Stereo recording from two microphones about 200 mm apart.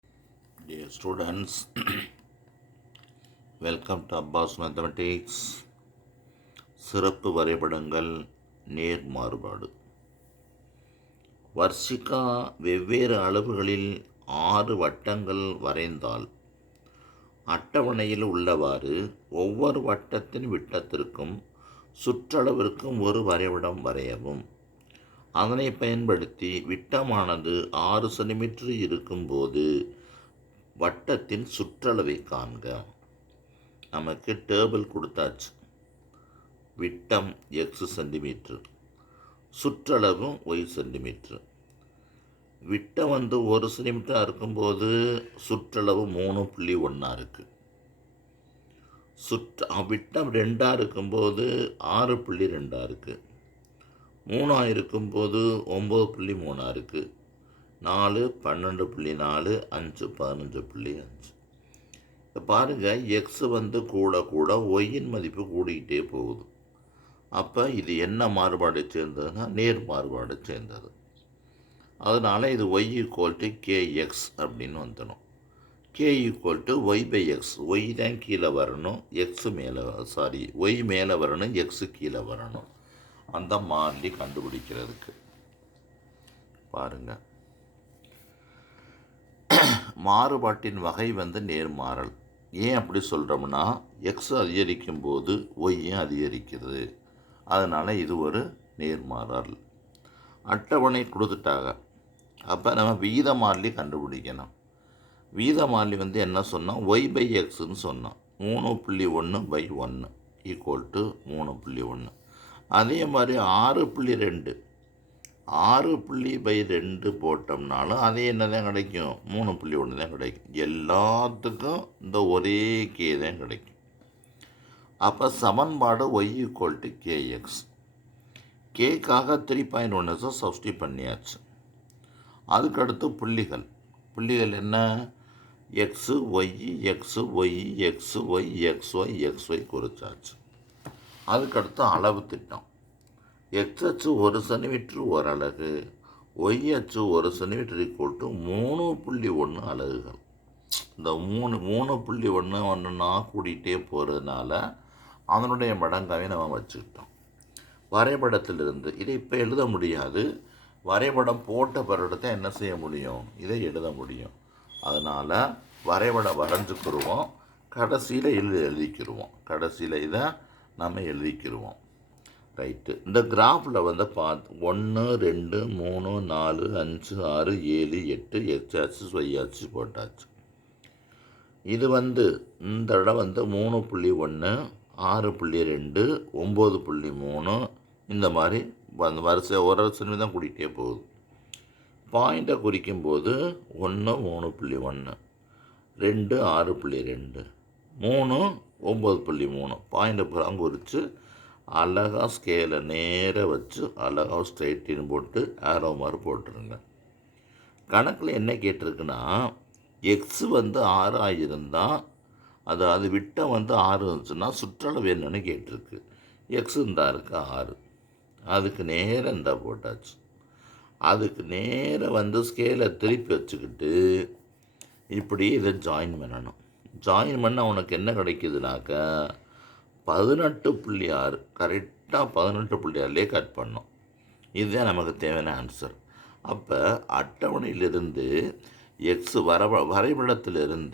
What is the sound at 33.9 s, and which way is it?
Speech, 35° right (ahead or behind).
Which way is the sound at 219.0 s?
30° right (ahead or behind).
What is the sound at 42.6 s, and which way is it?
Speech, 35° right (ahead or behind).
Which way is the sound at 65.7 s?
40° right (ahead or behind).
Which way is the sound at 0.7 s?
30° right (ahead or behind).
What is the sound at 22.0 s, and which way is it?
Speech, 40° right (ahead or behind).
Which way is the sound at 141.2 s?
20° right (ahead or behind).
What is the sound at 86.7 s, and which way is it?
Speech, 10° right (ahead or behind).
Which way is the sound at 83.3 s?
35° right (ahead or behind).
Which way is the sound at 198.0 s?
35° right (ahead or behind).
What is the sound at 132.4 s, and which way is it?
Speech, 20° right (ahead or behind).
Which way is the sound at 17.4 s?
40° right (ahead or behind).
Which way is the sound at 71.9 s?
40° right (ahead or behind).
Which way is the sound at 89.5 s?
20° right (ahead or behind).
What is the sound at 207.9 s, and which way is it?
Speech, 30° right (ahead or behind).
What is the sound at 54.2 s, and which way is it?
Speech, 45° right (ahead or behind).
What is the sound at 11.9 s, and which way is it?
Speech, 25° right (ahead or behind).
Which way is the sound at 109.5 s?
30° right (ahead or behind).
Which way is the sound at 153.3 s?
30° right (ahead or behind).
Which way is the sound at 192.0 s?
30° right (ahead or behind).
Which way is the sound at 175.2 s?
30° right (ahead or behind).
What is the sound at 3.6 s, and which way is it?
Speech, 30° right (ahead or behind).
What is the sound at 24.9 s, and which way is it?
Speech, 30° right (ahead or behind).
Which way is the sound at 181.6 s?
20° right (ahead or behind).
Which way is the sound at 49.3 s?
35° right (ahead or behind).